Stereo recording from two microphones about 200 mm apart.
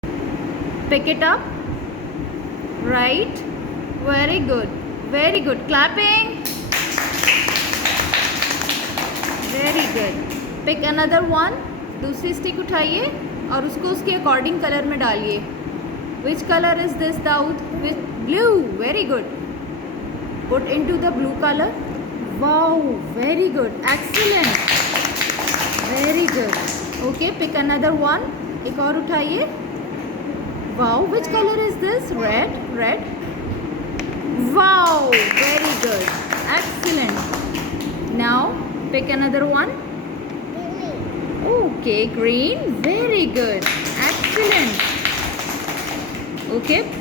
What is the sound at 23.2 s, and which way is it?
A woman's voice, 55° right (ahead or behind).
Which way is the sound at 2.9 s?
10° right (ahead or behind).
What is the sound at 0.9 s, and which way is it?
A woman's voice, 10° right (ahead or behind).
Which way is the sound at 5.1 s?
15° right (ahead or behind).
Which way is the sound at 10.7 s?
15° right (ahead or behind).